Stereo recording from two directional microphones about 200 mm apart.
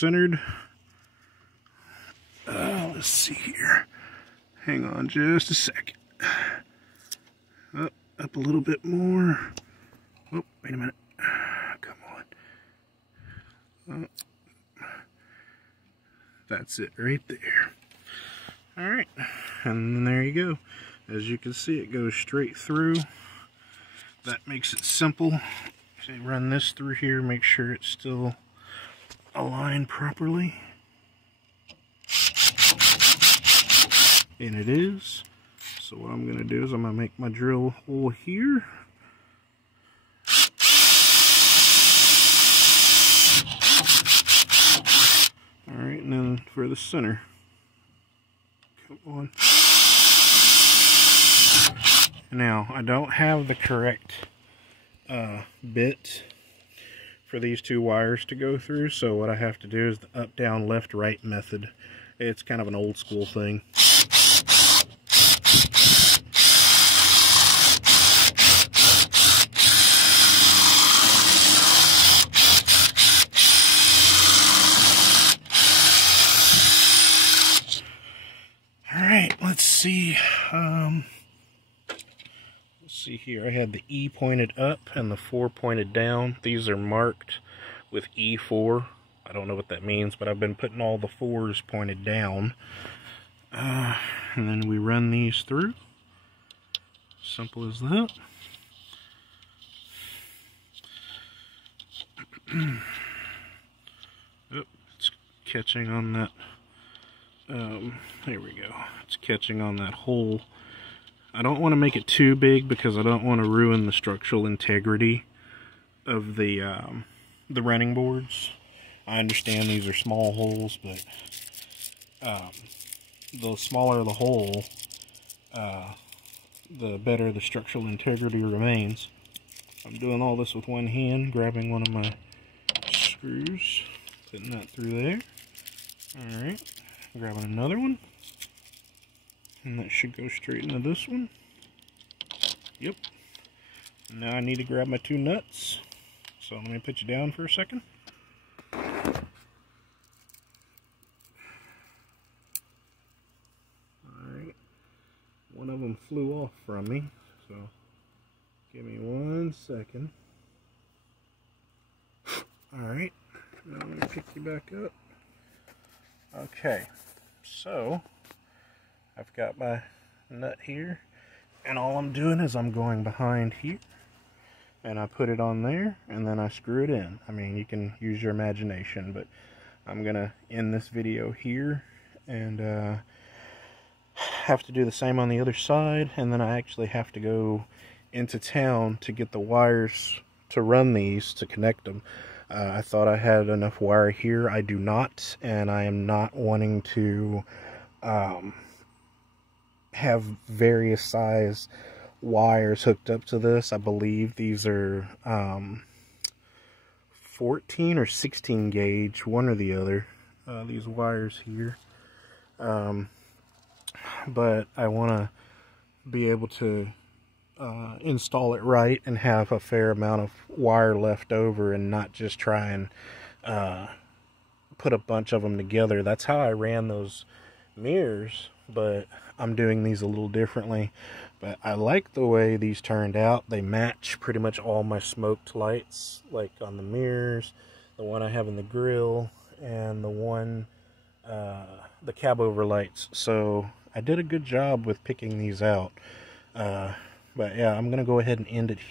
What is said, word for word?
centered. Uh, let's see here. Hang on just a second. Up, up a little bit more. Oh, wait a minute. Come on. Oh. That's it right there. Alright, and then there you go. As you can see, it goes straight through. That makes it simple. So you run this through here, make sure it's still aligned properly. And it is. So what I'm going to do is I'm going to make my drill hole here. Alright, and then for the center. Come on. Now, I don't have the correct uh, bit for these two wires to go through, so what I have to do is the up, down, left, right method. It's kind of an old school thing. Alright, let's see. Um, let's see here. I had the E pointed up and the four pointed down. These are marked with E four. I don't know what that means, but I've been putting all the fours pointed down. Uh, and then we run these through. Simple as that. Oh, it's catching on that. Um, there we go. It's catching on that hole. I don't want to make it too big because I don't want to ruin the structural integrity of the um, the running boards. I understand these are small holes, but um, the smaller the hole, uh, the better the structural integrity remains. I'm doing all this with one hand, grabbing one of my screws, putting that through there. Alright. Grabbing another one, and that should go straight into this one. Yep. Now I need to grab my two nuts, so let me put you down for a second. Alright, one of them flew off from me, so give me one second. Alright, now I'm going to pick you back up. Okay, so I've got my nut here, and all I'm doing is I'm going behind here, and I put it on there, and then I screw it in. I mean, you can use your imagination, but I'm going to end this video here, and uh, have to do the same on the other side, and then I actually have to go into town to get the wires to run these, to connect them. Uh, I thought I had enough wire here. I do not, and I am not wanting to um, have various size wires hooked up to this. I believe these are um, fourteen or sixteen gauge, one or the other, uh, these wires here. Um, but I want to be able to Uh, install it right and have a fair amount of wire left over and not just try and uh, put a bunch of them together. That's how I ran those mirrors, but I'm doing these a little differently. But I like the way these turned out. They match pretty much all my smoked lights, like on the mirrors, the one I have in the grill, and the one, uh, the cab over lights. So I did a good job with picking these out. Uh, But yeah, I'm going to go ahead and end it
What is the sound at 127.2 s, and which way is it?
Speech, 35° left (ahead or behind).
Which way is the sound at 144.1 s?
40° left (ahead or behind).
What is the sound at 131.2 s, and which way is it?
Speech, 40° left (ahead or behind).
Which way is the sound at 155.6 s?
65° right (ahead or behind).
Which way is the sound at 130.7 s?
55° left (ahead or behind).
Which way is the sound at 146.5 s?
40° left (ahead or behind).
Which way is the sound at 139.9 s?
55° left (ahead or behind).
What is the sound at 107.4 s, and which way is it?
Speech, 25° left (ahead or behind).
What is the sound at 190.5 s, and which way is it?
Speech, 15° right (ahead or behind).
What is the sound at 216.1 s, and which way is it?
Speech, 25° left (ahead or behind).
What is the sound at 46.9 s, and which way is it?
Speech, 10° left (ahead or behind).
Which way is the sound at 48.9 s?
10° left (ahead or behind).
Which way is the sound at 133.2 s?
30° left (ahead or behind).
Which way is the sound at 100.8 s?
25° left (ahead or behind).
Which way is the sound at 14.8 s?
15° left (ahead or behind).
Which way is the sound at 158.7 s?
65° right (ahead or behind).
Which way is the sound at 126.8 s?
55° left (ahead or behind).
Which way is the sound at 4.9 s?
5° left (ahead or behind).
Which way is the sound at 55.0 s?
40° left (ahead or behind).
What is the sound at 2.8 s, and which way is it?
Speech, 25° left (ahead or behind).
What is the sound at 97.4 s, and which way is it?
Speech, 10° left (ahead or behind).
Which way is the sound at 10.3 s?
5° left (ahead or behind).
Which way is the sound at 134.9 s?
45° left (ahead or behind).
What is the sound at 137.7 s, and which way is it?
Speech, 40° left (ahead or behind).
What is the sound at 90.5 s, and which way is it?
Speech, 5° left (ahead or behind).